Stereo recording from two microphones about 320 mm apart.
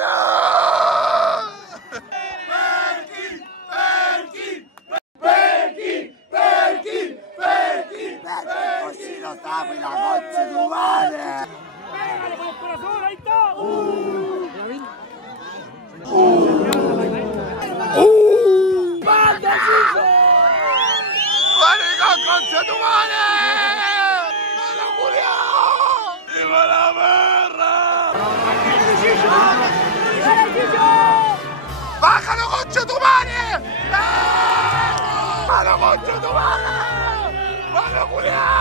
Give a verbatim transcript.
Così lo stavi la cozza di mare! Pegalo con il corazón, ahí está! ¡Uh! ¡Uh! ¡Uh! ¡Manda, chico! ¡Vale con cozza di mare! ¡Mala Julián! ¡Viva la guerra! ¡Bájalo, cozza di mare! ¡Bájalo, cozza di mare! ¡Vale, Julián!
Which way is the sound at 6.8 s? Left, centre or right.
Centre.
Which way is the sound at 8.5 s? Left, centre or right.
Centre.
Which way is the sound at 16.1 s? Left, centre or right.
Right.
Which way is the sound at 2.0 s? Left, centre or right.
Centre.